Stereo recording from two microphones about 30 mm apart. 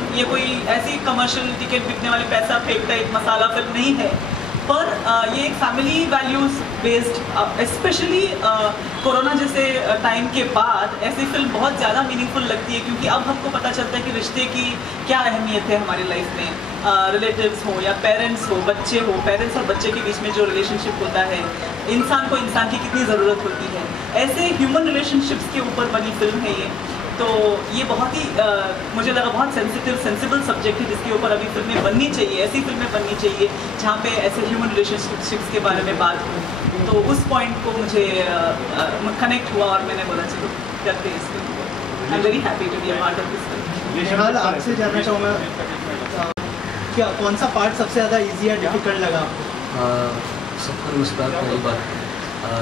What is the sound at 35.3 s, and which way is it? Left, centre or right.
Speech, right.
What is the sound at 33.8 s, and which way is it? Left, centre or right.
Speech, centre.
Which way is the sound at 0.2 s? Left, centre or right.
Centre.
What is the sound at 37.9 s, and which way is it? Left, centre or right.
Speech, right.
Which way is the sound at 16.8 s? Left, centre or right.
Right.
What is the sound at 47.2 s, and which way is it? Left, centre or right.
Speech, centre.